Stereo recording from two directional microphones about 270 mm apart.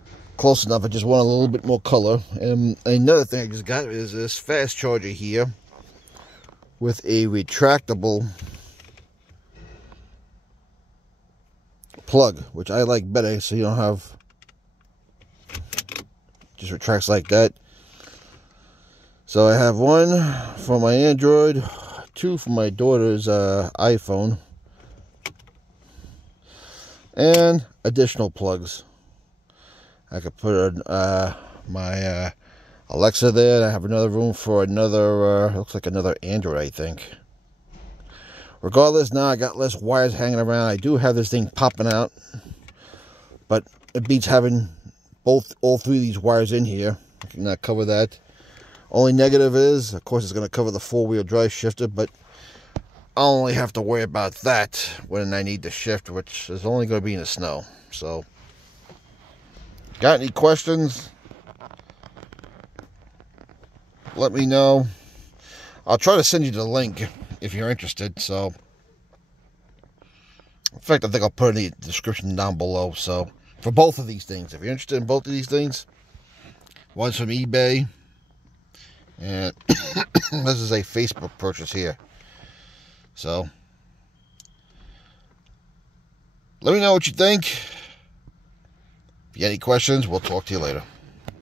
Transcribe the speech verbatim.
close enough. I just want a little bit more color. And another thing I just got is this fast charger here with a retractable plug, which I like better, so you don't have just retracts like that. So I have one for my Android, two for my daughter's uh, iPhone, and additional plugs. I could put uh, my uh, Alexa there, and I have another room for another, uh, looks like another Android, I think. Regardless, now I got less wires hanging around. I do have this thing popping out, but it beats having both, all three of these wires in here. I cannot cover that. Only negative is, of course, it's going to cover the four-wheel drive shifter, but I'll only have to worry about that when I need to shift, which is only going to be in the snow. So, got any questions? Let me know. I'll try to send you the link if you're interested. So, in fact, I think I'll put it in the description down below. So, for both of these things, if you're interested in both of these things, one's from eBay, and this is a Facebook purchase here. So, let me know what you think. If you have any questions, we'll talk to you later.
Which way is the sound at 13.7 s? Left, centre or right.
Centre.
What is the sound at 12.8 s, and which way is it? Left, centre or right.
Speech, right.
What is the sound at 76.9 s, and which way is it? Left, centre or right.
Speech, centre.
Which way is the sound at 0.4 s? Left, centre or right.
Centre.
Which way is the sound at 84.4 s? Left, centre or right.
Centre.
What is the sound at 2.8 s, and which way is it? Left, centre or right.
Speech, centre.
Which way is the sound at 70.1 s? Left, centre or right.
Centre.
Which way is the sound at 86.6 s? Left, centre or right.
Centre.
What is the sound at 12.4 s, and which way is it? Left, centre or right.
Speech, centre.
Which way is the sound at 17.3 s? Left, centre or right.
Centre.